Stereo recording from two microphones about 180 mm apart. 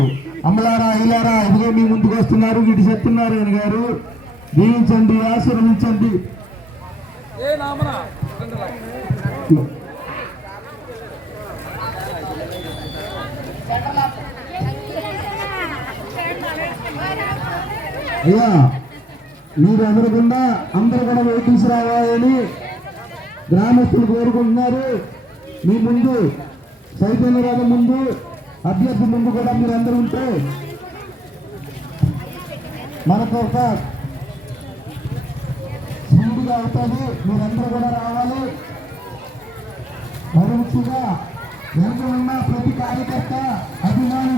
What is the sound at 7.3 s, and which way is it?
Speech, 20° left (ahead or behind).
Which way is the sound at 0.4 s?
50° left (ahead or behind).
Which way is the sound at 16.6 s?
45° left (ahead or behind).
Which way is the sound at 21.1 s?
25° left (ahead or behind).